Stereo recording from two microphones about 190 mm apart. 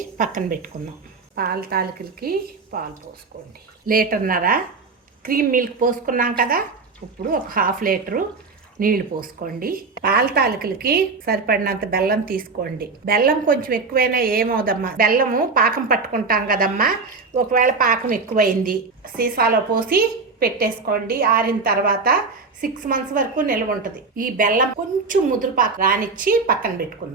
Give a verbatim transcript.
పక్కన పెట్టుకుందాం. పాల తాలికలకి పాలు పోసుకోండి. లీటర్న్నర క్రీమ్ మిల్క్ పోసుకున్నాం కదా, ఇప్పుడు ఒక హాఫ్ లీటరు నీళ్లు పోసుకోండి. పాల తాలికలకి సరిపడినంత బెల్లం తీసుకోండి. బెల్లం కొంచెం ఎక్కువైనా ఏమవుదమ్మా, బెల్లము పాకం పట్టుకుంటాం కదమ్మా. ఒకవేళ పాకం ఎక్కువైంది సీసాలో పోసి పెట్టేసుకోండి. ఆరిన తర్వాత సిక్స్ మంత్స్ వరకు నిల్వ ఉంటుంది. ఈ బెల్లం కొంచెం ముదురు పాక రానిచ్చి పక్కన పెట్టుకుందాం.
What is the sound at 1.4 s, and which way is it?
Speech, 55° right (ahead or behind).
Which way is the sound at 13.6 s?
50° right (ahead or behind).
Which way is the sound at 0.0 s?
45° right (ahead or behind).